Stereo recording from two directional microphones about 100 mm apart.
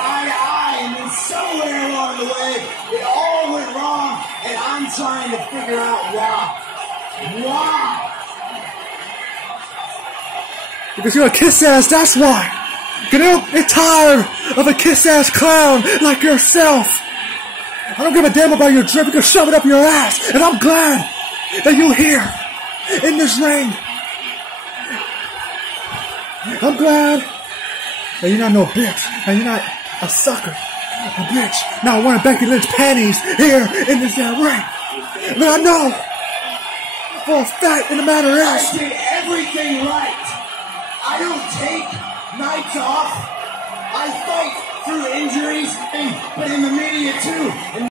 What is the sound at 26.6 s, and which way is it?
Speech, 40° right (ahead or behind).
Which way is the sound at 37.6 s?
30° left (ahead or behind).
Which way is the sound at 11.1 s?
15° left (ahead or behind).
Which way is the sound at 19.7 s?
30° left (ahead or behind).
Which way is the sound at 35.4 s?
20° left (ahead or behind).